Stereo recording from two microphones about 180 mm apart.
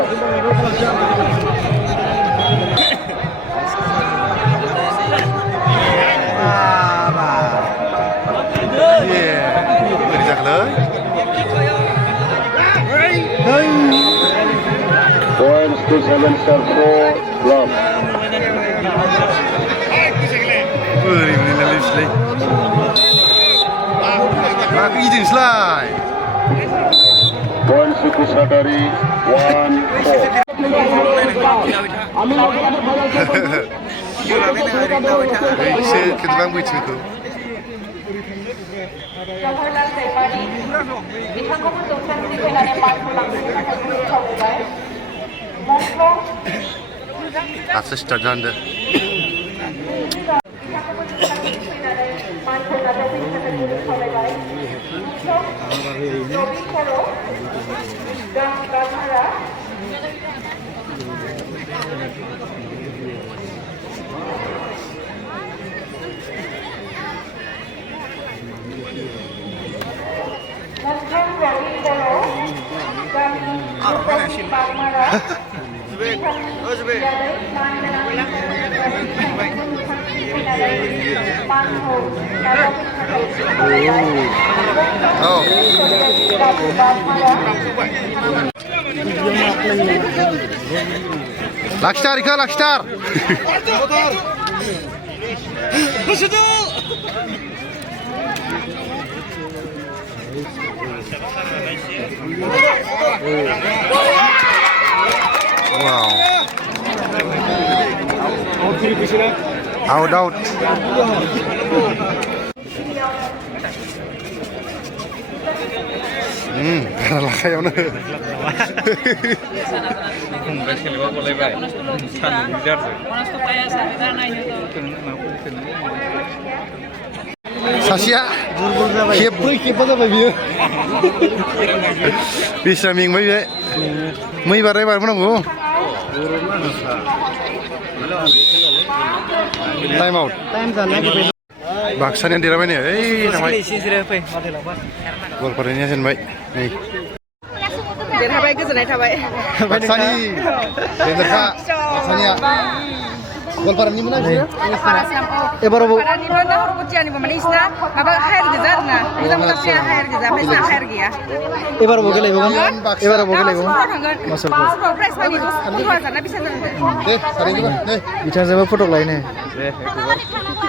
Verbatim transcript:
Points to seven star four block. Very nicely. Maak eating slide. Points to Kusatari one four. Hey, kita bang buat itu. Jawaharlal दैमारि बिथांखौबो जौसांनि फैनानै मान होलांनो थाखाय खावलायबाय दासो start जादों बिथांखौबो जौसांनि फैनानै मान होलांनो थाखाय खावलायबाय रबि खर' गांगाधारा Oh. Lakstar Ika Lakstar. Wow. Out out. Hmm, kalah kayak mana? Enggak sekali bawa boleh baik. Sana bidar tu. Sasya, kepo kepo tu bayi. Bisa ming bayi. Mai barai barai mana bu? Time out. Time sana kita. Baksan yang diramai ni, eh, namai. Gol pernya sen baik, ni. Diramai ke sana tamai. Baksani, dengar baksani ya. Gol pernya mana sih? Eh baru bu. Pernya mana orang kucian ni, mana isna? Apa air gezar na? Kita mula sih air gezar, mana air gaya? Eh baru bu kelai bukan? Eh baru bu kelai bukan? Masuk. Masuk. Fresh pani tu, tu harus sana bisa tu. Eh, hari ni, eh. Bicara saya foto lain ni.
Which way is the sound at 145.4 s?
Centre (ahead or behind).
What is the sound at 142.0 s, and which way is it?
Speech, 5° left (ahead or behind).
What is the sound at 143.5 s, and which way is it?
Speech, 35° left (ahead or behind).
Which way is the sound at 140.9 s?
50° left (ahead or behind).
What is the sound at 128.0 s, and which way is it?
Speech, 25° left (ahead or behind).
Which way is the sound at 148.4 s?
25° left (ahead or behind).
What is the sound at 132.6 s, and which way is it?
Speech, 15° left (ahead or behind).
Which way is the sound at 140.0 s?
40° left (ahead or behind).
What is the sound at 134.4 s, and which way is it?
Speech, 20° left (ahead or behind).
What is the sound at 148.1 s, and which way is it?
Chatter, 10° left (ahead or behind).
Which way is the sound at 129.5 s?
45° left (ahead or behind).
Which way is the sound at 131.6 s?
55° left (ahead or behind).